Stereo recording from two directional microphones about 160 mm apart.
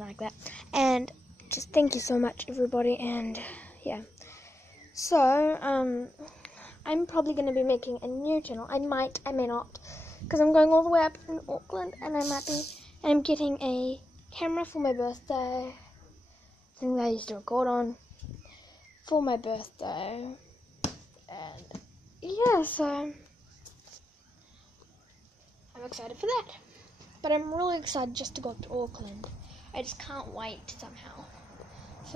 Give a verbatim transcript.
like that. And just thank you so much, everybody. And yeah, so um I'm probably going to be making a new channel. I might, I may not, because I'm going all the way up in Auckland, and I might be, and I'm getting a camera for my birthday, thing that I used to record on for my birthday, and yeah, so I'm excited for that. But I'm really excited just to go to Auckland. I just can't wait somehow.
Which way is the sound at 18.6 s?
25° left (ahead or behind).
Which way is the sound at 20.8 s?
45° left (ahead or behind).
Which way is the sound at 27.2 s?
25° right (ahead or behind).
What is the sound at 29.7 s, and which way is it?
A woman's voice, 5° left (ahead or behind).